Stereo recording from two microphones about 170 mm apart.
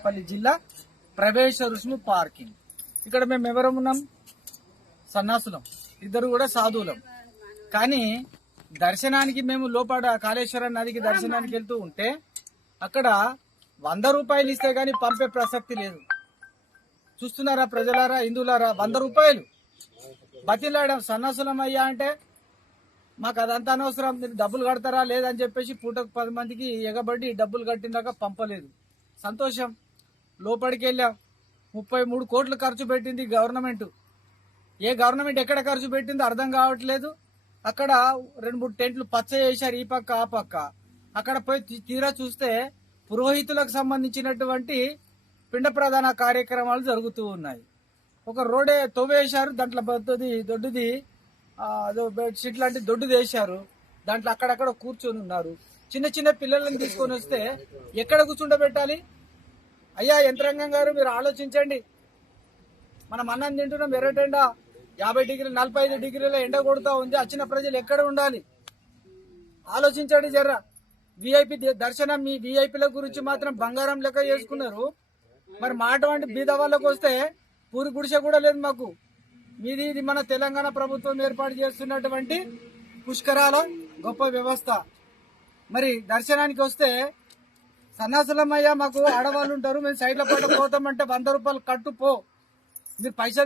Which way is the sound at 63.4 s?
10° right (ahead or behind).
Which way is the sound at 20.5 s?
10° right (ahead or behind).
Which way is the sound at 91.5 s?
15° right (ahead or behind).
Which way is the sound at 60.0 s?
20° right (ahead or behind).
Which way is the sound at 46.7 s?
20° right (ahead or behind).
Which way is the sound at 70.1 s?
20° right (ahead or behind).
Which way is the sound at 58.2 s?
15° right (ahead or behind).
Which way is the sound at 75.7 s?
Centre (ahead or behind).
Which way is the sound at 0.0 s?
20° right (ahead or behind).